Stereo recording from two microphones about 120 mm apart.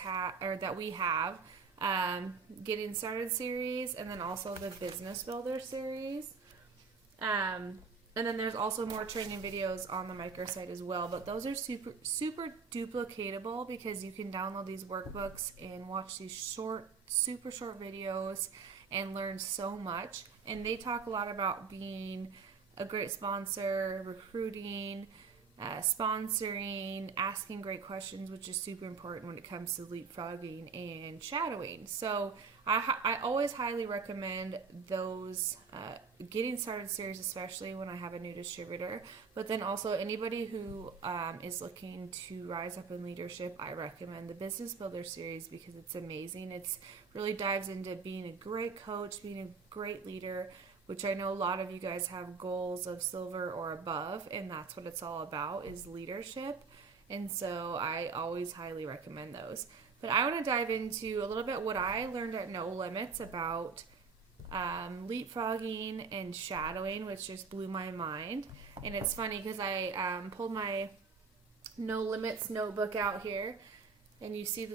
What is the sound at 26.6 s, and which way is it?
Speech, 25° right (ahead or behind).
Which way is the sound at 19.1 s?
40° right (ahead or behind).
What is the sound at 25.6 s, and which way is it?
Speech, 35° right (ahead or behind).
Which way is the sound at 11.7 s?
35° right (ahead or behind).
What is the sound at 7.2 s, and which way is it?
Speech, 20° right (ahead or behind).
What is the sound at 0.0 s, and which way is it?
A woman's voice, 35° right (ahead or behind).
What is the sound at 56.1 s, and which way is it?
Speech, 40° right (ahead or behind).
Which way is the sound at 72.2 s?
25° right (ahead or behind).